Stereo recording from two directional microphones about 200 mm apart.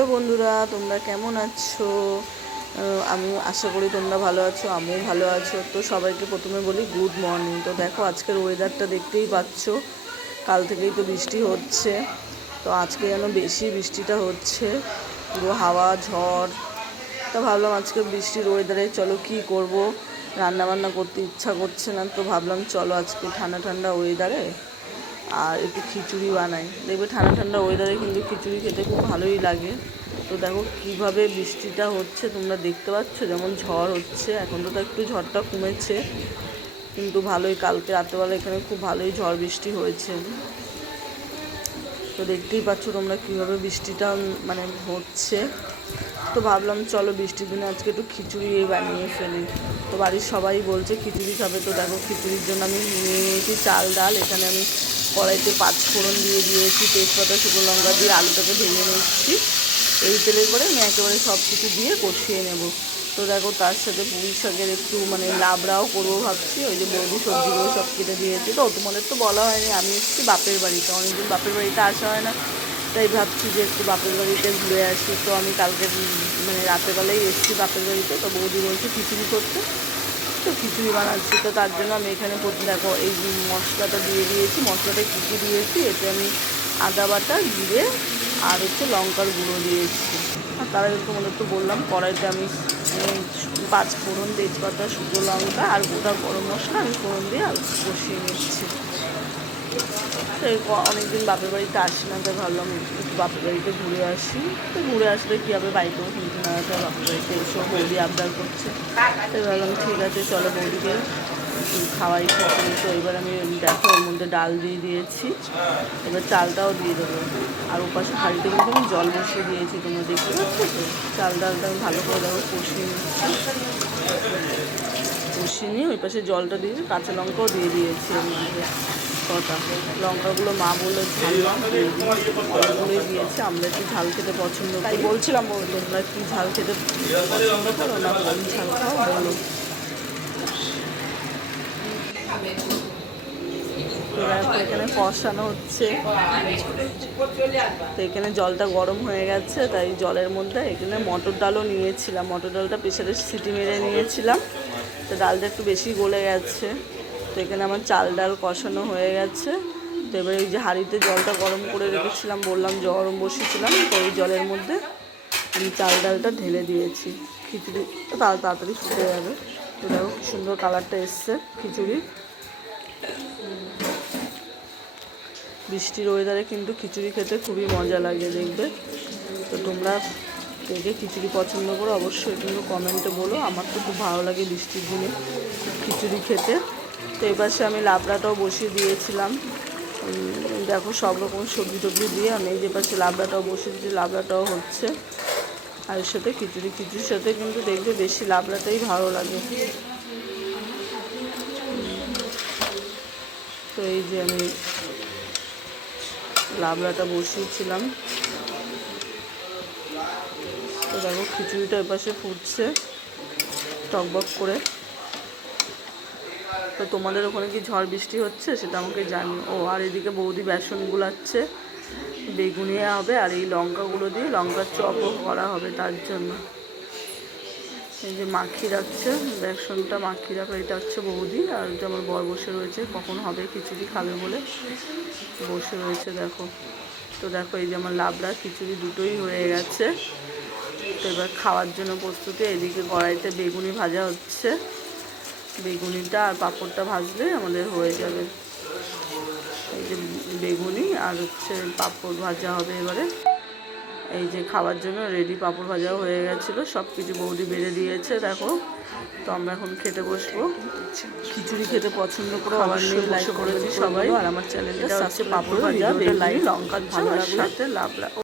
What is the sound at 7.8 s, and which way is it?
Speech, 15° right (ahead or behind).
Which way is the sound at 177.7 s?
5° right (ahead or behind).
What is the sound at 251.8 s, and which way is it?
Speech, 5° right (ahead or behind).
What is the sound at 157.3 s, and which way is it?
Speech, 5° right (ahead or behind).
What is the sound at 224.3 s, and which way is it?
Speech, 10° right (ahead or behind).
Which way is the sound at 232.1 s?
5° right (ahead or behind).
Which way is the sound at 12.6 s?
15° right (ahead or behind).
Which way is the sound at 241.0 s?
5° right (ahead or behind).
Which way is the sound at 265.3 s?
5° right (ahead or behind).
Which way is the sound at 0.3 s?
20° right (ahead or behind).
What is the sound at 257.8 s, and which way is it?
Speech, 5° right (ahead or behind).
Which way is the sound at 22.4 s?
15° right (ahead or behind).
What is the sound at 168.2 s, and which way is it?
Speech, 10° right (ahead or behind).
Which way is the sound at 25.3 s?
15° right (ahead or behind).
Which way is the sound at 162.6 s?
Centre (ahead or behind).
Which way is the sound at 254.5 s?
5° right (ahead or behind).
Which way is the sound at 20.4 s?
15° right (ahead or behind).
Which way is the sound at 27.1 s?
10° right (ahead or behind).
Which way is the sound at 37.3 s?
15° right (ahead or behind).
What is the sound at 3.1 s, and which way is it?
Speech, 20° right (ahead or behind).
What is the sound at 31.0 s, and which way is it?
Speech, 10° right (ahead or behind).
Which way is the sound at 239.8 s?
10° right (ahead or behind).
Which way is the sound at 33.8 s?
10° right (ahead or behind).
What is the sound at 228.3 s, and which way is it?
Speech, 10° right (ahead or behind).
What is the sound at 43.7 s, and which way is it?
Speech, 15° right (ahead or behind).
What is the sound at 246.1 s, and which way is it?
Speech, 5° right (ahead or behind).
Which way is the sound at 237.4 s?
10° right (ahead or behind).